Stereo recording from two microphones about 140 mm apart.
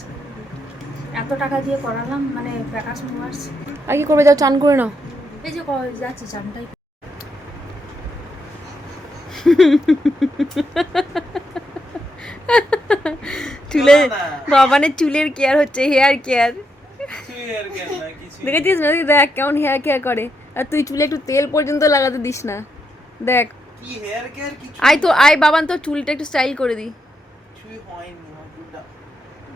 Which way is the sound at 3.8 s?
20° right (ahead or behind).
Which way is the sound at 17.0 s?
5° left (ahead or behind).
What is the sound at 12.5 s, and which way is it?
Speech, 10° left (ahead or behind).